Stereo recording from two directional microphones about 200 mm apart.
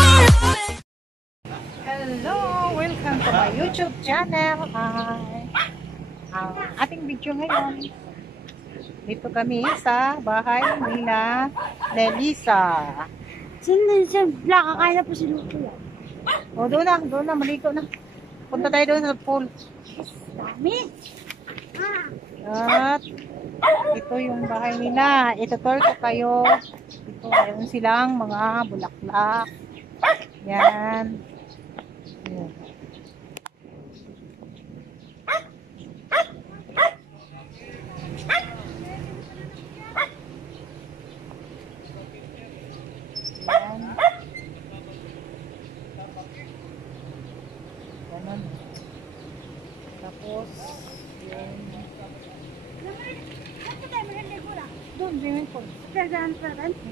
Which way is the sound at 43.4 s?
15° right (ahead or behind).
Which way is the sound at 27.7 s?
5° right (ahead or behind).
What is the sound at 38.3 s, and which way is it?
Speech, 5° right (ahead or behind).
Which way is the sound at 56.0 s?
50° right (ahead or behind).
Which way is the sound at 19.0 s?
Centre (ahead or behind).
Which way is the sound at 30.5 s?
10° right (ahead or behind).